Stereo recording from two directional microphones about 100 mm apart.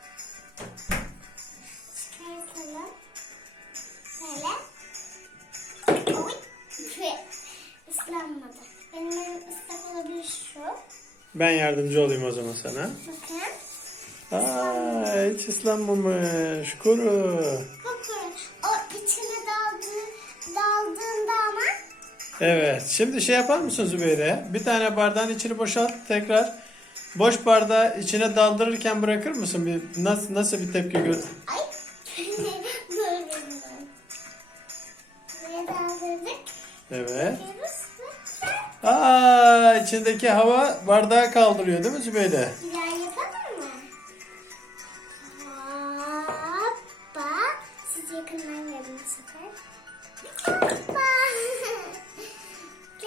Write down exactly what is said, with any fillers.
Çıkartalım. Böyle. Oy. Islanmadı. Benim elim ıslak olabilir şu. Ben yardımcı olayım o zaman sana. Bakın. Aa, hiç ıslanmamış. Kuru. Bakın. O içine daldı, daldığında ama. Evet. Şimdi şey yapar mısın Zübeyre? Bir tane bardağın içini boşalt. Tekrar boş bardağı içine daldırırken bırakır mısın? Bir, nasıl nasıl bir tepki gör? Ay. Buraya daldırdık. Evet. Aa, içindeki hava bardağı kaldırıyor değil mi Zübeyde? Bir daha yapalım mı? Hoppa. Siz yakından gelin bu sefer. Hoppa.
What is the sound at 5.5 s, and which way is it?
Music, 90° right.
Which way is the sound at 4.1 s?
80° right.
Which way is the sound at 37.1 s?
5° left (ahead or behind).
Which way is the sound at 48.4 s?
50° right (ahead or behind).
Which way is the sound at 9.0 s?
85° right.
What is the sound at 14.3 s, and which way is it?
Cat, 20° right (ahead or behind).